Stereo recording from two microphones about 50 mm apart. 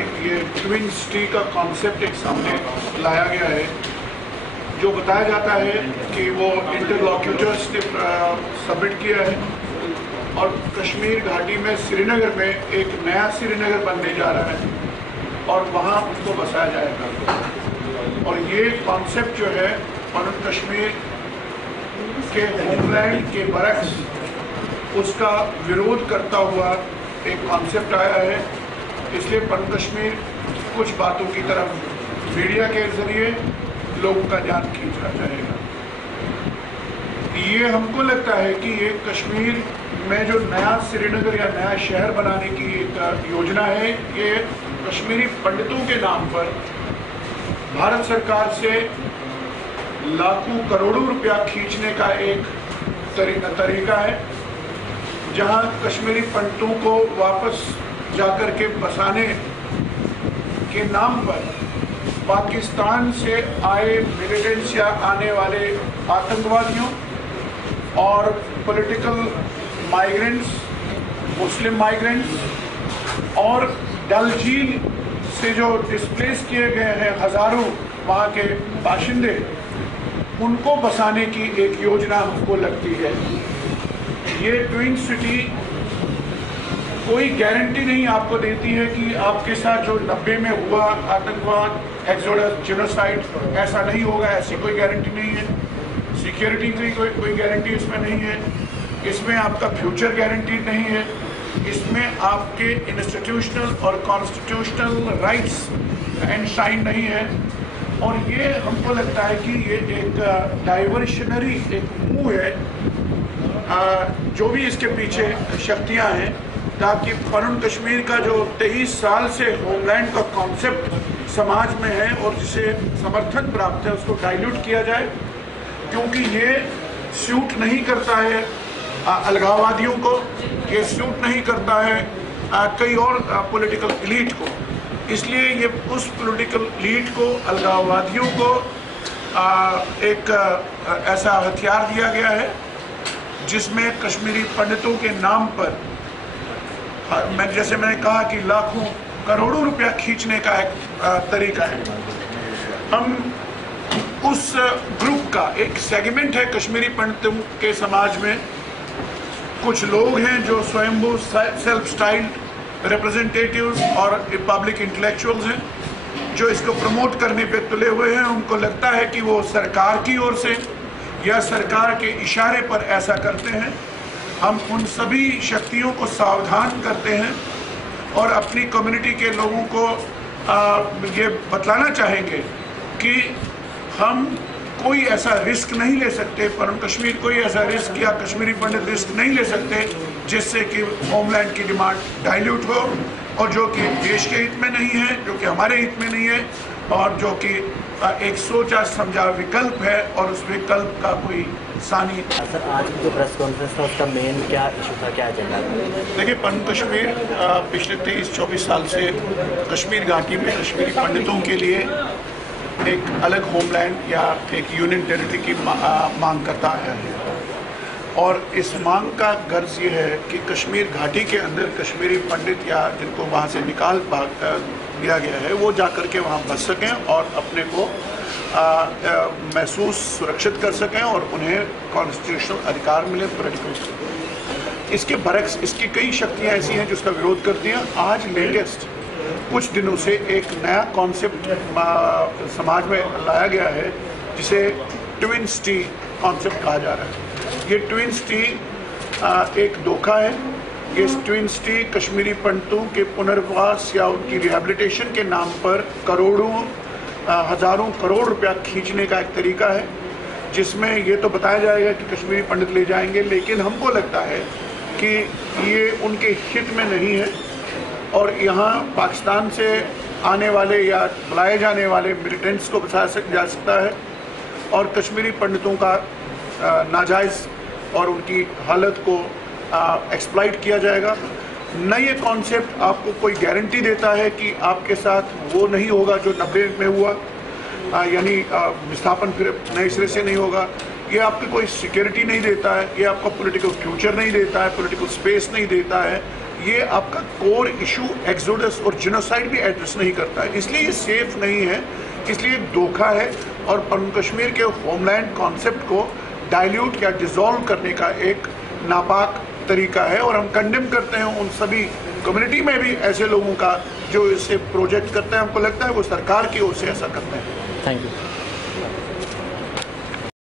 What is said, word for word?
ये twin city का concept एक सामने लाया गया है, जो बताया जाता है कि वो इंटरलॉक्यूटर्स ने सबमिट किया है और कश्मीर घाटी में श्रीनगर में एक नया श्रीनगर बनने जा रहा है और वहाँ उनको बसाया जाएगा। और ये कॉन्सेप्ट जो है और कश्मीर के होमलैंड के बरक्स उसका विरोध करता हुआ एक कॉन्सेप्ट आया है। इसलिए पन कश्मीर कुछ बातों की तरफ मीडिया के जरिए लोगों का ध्यान खींचना चाहेगा। ये हमको लगता है कि ये कश्मीर में जो नया श्रीनगर या नया शहर बनाने की एक योजना है, ये कश्मीरी पंडितों के नाम पर भारत सरकार से लाखों करोड़ों रुपया खींचने का एक तरीका, तरीका है, जहां कश्मीरी पंडितों को वापस जाकर के बसाने के नाम पर पाकिस्तान से आए मिलिटेंट्स या आने वाले आतंकवादियों और पॉलिटिकल माइग्रेंट्स, मुस्लिम माइग्रेंट्स और डल झील से जो डिस्प्लेस किए गए हैं हजारों वहाँ के बाशिंदे, उनको बसाने की एक योजना हमको लगती है। ये ट्विन सिटी कोई गारंटी नहीं आपको देती है कि आपके साथ जो नब्बे में हुआ आतंकवाद, एक्सोडस, जेनोसाइड, ऐसा नहीं होगा, ऐसी कोई गारंटी नहीं है। सिक्योरिटी की कोई कोई गारंटी इसमें नहीं है, इसमें आपका फ्यूचर गारंटी नहीं है, इसमें आपके इंस्टीट्यूशनल और कॉन्स्टिट्यूशनल राइट्स एनशाइन नहीं है। और ये हमको लगता है कि ये एक डाइवर्शनरी एक मूव है, आ, जो भी इसके पीछे शक्तियां हैं, ताकि पन कश्मीर का जो तेईस साल से होमलैंड का कॉन्सेप्ट समाज में है और जिसे समर्थन प्राप्त है, उसको डाइल्यूट किया जाए, क्योंकि ये सूट नहीं करता है अलगाववादियों को, ये सूट नहीं करता है आ, कई और पॉलिटिकल एलीट को। इसलिए ये उस पॉलिटिकल एलीट को, अलगाववादियों को आ, एक आ, ऐसा हथियार दिया गया है जिसमें कश्मीरी पंडितों के नाम पर, मैं जैसे मैंने कहा कि लाखों करोड़ों रुपया खींचने का एक आ, तरीका है। हम उस ग्रुप का एक सेगमेंट है कश्मीरी पंडितों के समाज में, कुछ लोग हैं जो स्वयंभू सेल्फ स्टाइल्ड रिप्रेजेंटेटिव्स और पब्लिक इंटेलेक्चुअल्स हैं, जो इसको प्रमोट करने पे तुले हुए हैं। उनको लगता है कि वो सरकार की ओर से या सरकार के इशारे पर ऐसा करते हैं। हम उन सभी शक्तियों को सावधान करते हैं और अपनी कम्युनिटी के लोगों को आ, ये बतलाना चाहेंगे कि हम कोई ऐसा रिस्क नहीं ले सकते, परम कश्मीर कोई ऐसा रिस्क या कश्मीरी पंडित रिस्क नहीं ले सकते जिससे कि होमलैंड की डिमांड डाइल्यूट हो और जो कि देश के हित में नहीं है, जो कि हमारे हित में नहीं है और जो कि एक सोचा समझा विकल्प है और उस विकल्प का कोई सानी। सर, आज जो प्रेस कॉन्फ्रेंस था उसका मेन क्या इशू था, क्या एजेंडा था? देखिए, पन कश्मीर पिछले तेईस चौबीस साल से कश्मीर घाटी में कश्मीरी पंडितों के लिए एक अलग होमलैंड या एक यूनियन टेरिटरी की मांग करता है और इस मांग का गर्ज ये है कि कश्मीर घाटी के अंदर कश्मीरी पंडित या जिनको वहाँ से निकाल दिया गया है वो जा कर के वहाँ बस सकें और अपने को महसूस सुरक्षित कर सकें और उन्हें कॉन्स्टिट्यूशनल अधिकार मिले पॉलिटिकल। इसके बरक्स इसकी कई शक्तियाँ ऐसी हैं जिसका विरोध करती हैं। आज लेटेस्ट कुछ दिनों से एक नया कॉन्सेप्ट समाज में लाया गया है जिसे ट्विन्स टी कॉन्सेप्ट कहा जा रहा है। ये ट्विन्स टी एक धोखा है। ये ट्विन्स टी कश्मीरी पंडितों के पुनर्वास या उनकी रिहेबिलिटेशन के नाम पर करोड़ों हज़ारों करोड़ रुपया खींचने का एक तरीका है जिसमें ये तो बताया जाएगा कि कश्मीरी पंडित ले जाएंगे, लेकिन हमको लगता है कि ये उनके हित में नहीं है और यहाँ पाकिस्तान से आने वाले या बुलाए जाने वाले मिलिटेंट्स को बचा सक जा सकता है और कश्मीरी पंडितों का नाजायज़ और उनकी हालत को एक्सप्लॉइट किया जाएगा। न ये कॉन्सेप्ट आपको कोई गारंटी देता है कि आपके साथ वो नहीं होगा जो नब्बे में हुआ, यानी विस्थापन फिर नए सिरे से नहीं होगा। ये आपकी कोई सिक्योरिटी नहीं देता है, ये आपका पॉलिटिकल फ्यूचर नहीं देता है, पॉलिटिकल स्पेस नहीं देता है। ये आपका कोर इशू एक्सोडस और जिनोसाइड भी एड्रेस नहीं करता है, इसलिए ये सेफ नहीं है, इसलिए धोखा है और जम्मू कश्मीर के होमलैंड कॉन्सेप्ट को डाइल्यूट या डिसॉल्व करने का एक नापाक तरीका है और हम कंडेम करते हैं उन सभी कम्युनिटी में भी ऐसे लोगों का जो इससे प्रोजेक्ट करते हैं। हमको लगता है वो सरकार की ओर से ऐसा करते हैं। Thank you.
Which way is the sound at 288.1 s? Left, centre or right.
Centre.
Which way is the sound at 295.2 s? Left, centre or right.
Centre.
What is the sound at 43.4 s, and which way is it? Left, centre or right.
A man's voice, right.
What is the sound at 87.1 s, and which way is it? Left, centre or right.
A man's voice, right.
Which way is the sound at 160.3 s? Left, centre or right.
Centre.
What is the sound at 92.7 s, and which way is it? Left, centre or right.
Speech, centre.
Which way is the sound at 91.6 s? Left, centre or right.
Right.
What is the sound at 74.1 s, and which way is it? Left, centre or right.
A man's voice, right.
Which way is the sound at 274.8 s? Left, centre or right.
Left.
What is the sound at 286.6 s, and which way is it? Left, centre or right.
A man's voice, centre.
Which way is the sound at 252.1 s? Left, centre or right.
Centre.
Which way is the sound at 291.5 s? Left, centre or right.
Centre.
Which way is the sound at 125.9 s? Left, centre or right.
Right.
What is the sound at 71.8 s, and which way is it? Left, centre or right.
A man's voice, right.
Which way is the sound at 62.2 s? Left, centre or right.
Right.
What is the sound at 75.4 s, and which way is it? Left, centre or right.
A man's voice, right.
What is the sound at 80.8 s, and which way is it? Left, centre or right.
A man's voice, right.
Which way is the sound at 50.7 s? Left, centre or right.
Right.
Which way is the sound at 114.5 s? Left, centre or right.
Centre.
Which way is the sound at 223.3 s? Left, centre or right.
Centre.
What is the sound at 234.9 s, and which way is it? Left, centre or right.
Speech, centre.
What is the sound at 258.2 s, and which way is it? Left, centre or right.
A man's voice, centre.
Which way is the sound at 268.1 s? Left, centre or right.
Left.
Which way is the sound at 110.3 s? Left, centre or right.
Right.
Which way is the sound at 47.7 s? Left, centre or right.
Right.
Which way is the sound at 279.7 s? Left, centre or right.
Centre.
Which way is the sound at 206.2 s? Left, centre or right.
Centre.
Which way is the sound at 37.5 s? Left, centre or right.
Right.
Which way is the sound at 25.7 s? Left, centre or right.
Centre.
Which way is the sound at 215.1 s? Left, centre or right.
Centre.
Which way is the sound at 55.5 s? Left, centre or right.
Right.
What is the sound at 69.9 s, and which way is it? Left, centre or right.
A man's voice, right.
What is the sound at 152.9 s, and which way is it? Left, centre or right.
Speech, centre.